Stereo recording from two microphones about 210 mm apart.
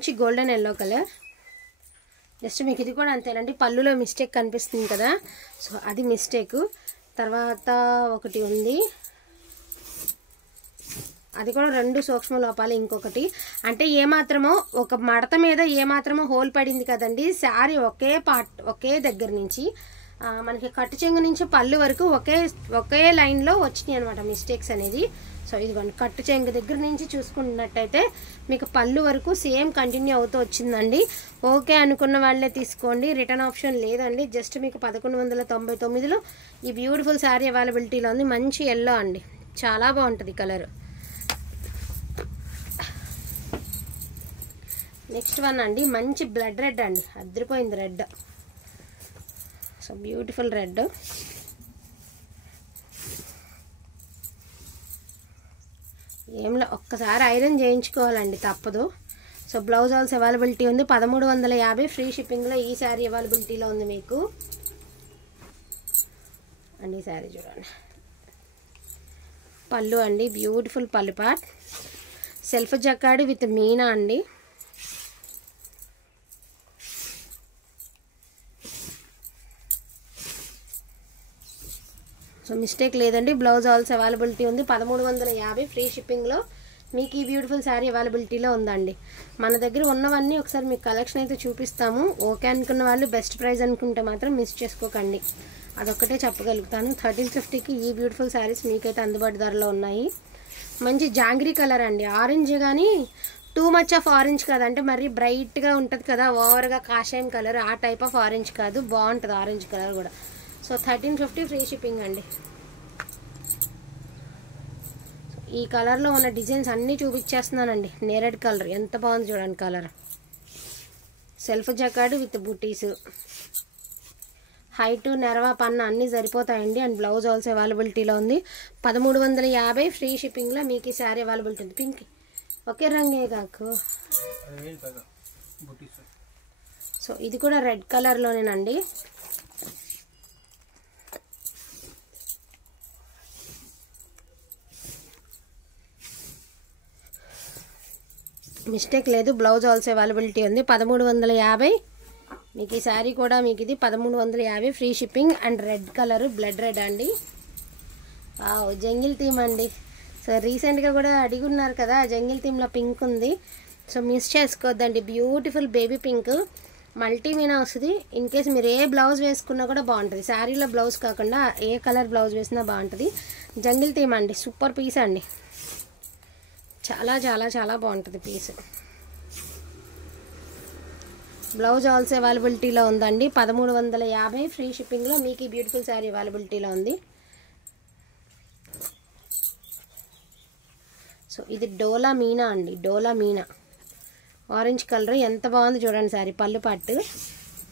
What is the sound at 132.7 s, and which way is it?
A woman's voice, 60° right (ahead or behind).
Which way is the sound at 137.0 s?
60° right (ahead or behind).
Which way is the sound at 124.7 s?
60° right (ahead or behind).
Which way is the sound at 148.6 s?
55° right (ahead or behind).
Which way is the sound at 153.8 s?
55° right (ahead or behind).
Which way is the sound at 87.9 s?
55° right (ahead or behind).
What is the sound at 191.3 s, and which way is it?
A woman's voice, 55° right (ahead or behind).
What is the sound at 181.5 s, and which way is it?
A woman's voice, 60° right (ahead or behind).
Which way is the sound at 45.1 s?
60° right (ahead or behind).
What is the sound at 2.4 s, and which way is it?
Speech, 55° right (ahead or behind).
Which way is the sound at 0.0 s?
60° right (ahead or behind).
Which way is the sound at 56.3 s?
60° right (ahead or behind).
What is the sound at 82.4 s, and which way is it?
A woman's voice, 60° right (ahead or behind).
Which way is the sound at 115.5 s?
60° right (ahead or behind).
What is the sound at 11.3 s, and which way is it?
Speech, 60° right (ahead or behind).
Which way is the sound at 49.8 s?
55° right (ahead or behind).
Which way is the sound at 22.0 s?
55° right (ahead or behind).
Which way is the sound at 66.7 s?
55° right (ahead or behind).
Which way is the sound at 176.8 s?
50° right (ahead or behind).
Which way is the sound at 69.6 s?
55° right (ahead or behind).